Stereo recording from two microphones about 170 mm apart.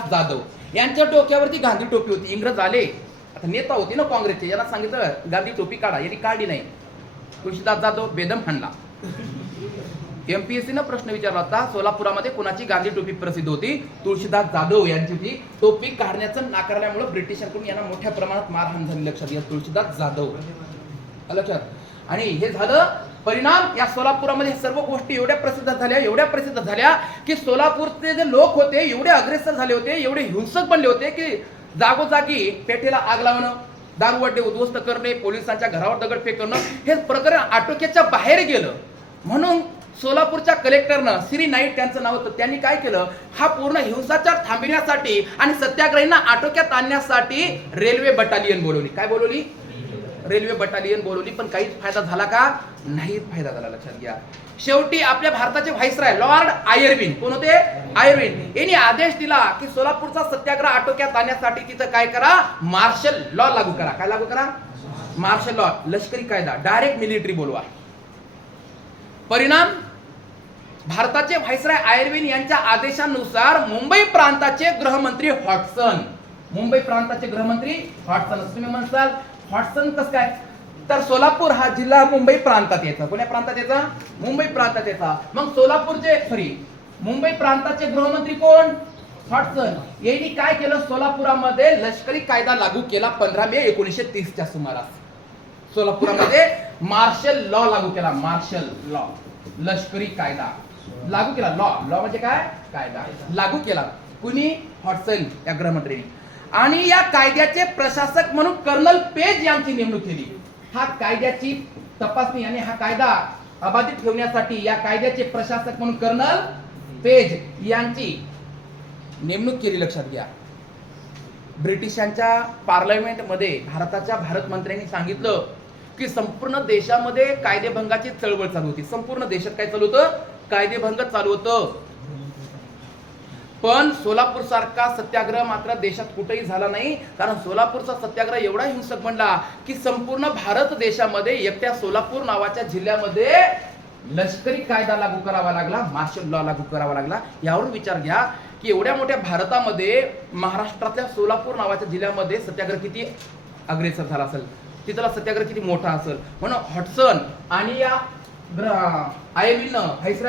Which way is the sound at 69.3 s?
Centre (ahead or behind).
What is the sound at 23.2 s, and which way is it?
Speech, 15° left (ahead or behind).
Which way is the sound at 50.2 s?
15° left (ahead or behind).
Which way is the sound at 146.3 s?
10° left (ahead or behind).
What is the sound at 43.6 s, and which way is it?
Speech, centre (ahead or behind).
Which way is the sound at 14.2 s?
10° left (ahead or behind).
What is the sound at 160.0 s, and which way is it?
Speech, 15° left (ahead or behind).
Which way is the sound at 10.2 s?
5° left (ahead or behind).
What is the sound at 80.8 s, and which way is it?
A woman's voice, 10° left (ahead or behind).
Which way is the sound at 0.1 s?
40° left (ahead or behind).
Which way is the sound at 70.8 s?
Centre (ahead or behind).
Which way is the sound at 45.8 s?
Centre (ahead or behind).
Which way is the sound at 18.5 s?
45° left (ahead or behind).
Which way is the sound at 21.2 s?
35° left (ahead or behind).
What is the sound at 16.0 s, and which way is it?
A woman's voice, 45° left (ahead or behind).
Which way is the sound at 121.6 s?
25° left (ahead or behind).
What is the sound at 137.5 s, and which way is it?
Speech, 5° left (ahead or behind).